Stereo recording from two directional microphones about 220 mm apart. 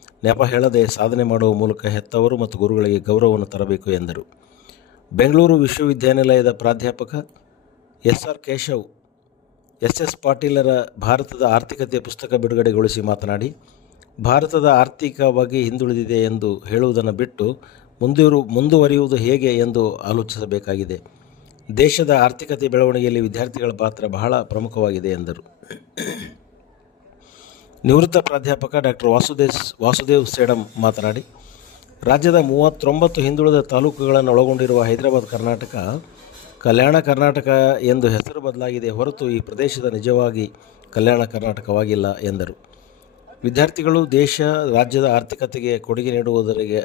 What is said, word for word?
ನೆಪ ಹೇಳದೆ ಸಾಧನೆ ಮಾಡುವ ಮೂಲಕ ಹೆತ್ತವರು ಮತ್ತು ಗುರುಗಳಿಗೆ ಗೌರವವನ್ನು ತರಬೇಕು ಎಂದರು. ಬೆಂಗಳೂರು ವಿಶ್ವವಿದ್ಯಾನಿಲಯದ ಪ್ರಾಧ್ಯಾಪಕ S R Keshav S S ಪಾಟೀಲರ ಭಾರತದ ಆರ್ಥಿಕತೆ ಪುಸ್ತಕ ಬಿಡುಗಡೆಗೊಳಿಸಿ ಮಾತನಾಡಿ, ಭಾರತದ ಆರ್ಥಿಕವಾಗಿ ಹಿಂದುಳಿದಿದೆ ಎಂದು ಹೇಳುವುದನ್ನು ಬಿಟ್ಟು ಮುಂದಿರು ಮುಂದುವರಿಯುವುದು ಹೇಗೆ ಎಂದು ಆಲೋಚಿಸಬೇಕಾಗಿದೆ. ದೇಶದ ಆರ್ಥಿಕತೆ ಬೆಳವಣಿಗೆಯಲ್ಲಿ ವಿದ್ಯಾರ್ಥಿಗಳ ಪಾತ್ರ ಬಹಳ ಪ್ರಮುಖವಾಗಿದೆ ಎಂದರು. ನಿವೃತ್ತ ಪ್ರಾಧ್ಯಾಪಕ ಡಾಕ್ಟರ್ ವಾಸುದೇವ್ ವಾಸುದೇವ್ ಸೇಡಂ ಮಾತನಾಡಿ, ರಾಜ್ಯದ ಮೂವತ್ತೊಂಬತ್ತು ಹಿಂದುಳಿದ ತಾಲೂಕುಗಳನ್ನು ಒಳಗೊಂಡಿರುವ ಹೈದರಾಬಾದ್ ಕರ್ನಾಟಕ ಕಲ್ಯಾಣ ಕರ್ನಾಟಕ ಎಂದು ಹೆಸರು ಬದಲಾಗಿದೆ ಹೊರತು ಈ ಪ್ರದೇಶದ ನಿಜವಾಗಿ ಕಲ್ಯಾಣ ಕರ್ನಾಟಕವಾಗಿಲ್ಲ ಎಂದರು. ವಿದ್ಯಾರ್ಥಿಗಳು ದೇಶ ರಾಜ್ಯದ ಆರ್ಥಿಕತೆಗೆ ಕೊಡುಗೆ ನೀಡುವುದರಿಗೆ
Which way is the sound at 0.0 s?
50° left (ahead or behind).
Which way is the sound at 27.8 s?
45° left (ahead or behind).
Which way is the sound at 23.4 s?
45° left (ahead or behind).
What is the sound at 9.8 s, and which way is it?
A man's voice, 45° left (ahead or behind).